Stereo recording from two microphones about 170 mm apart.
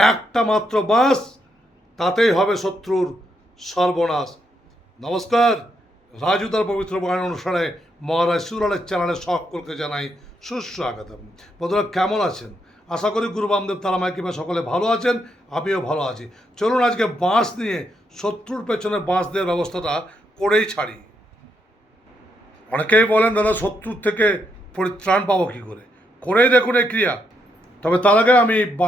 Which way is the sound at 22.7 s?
10° left (ahead or behind).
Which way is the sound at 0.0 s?
Centre (ahead or behind).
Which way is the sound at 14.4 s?
5° left (ahead or behind).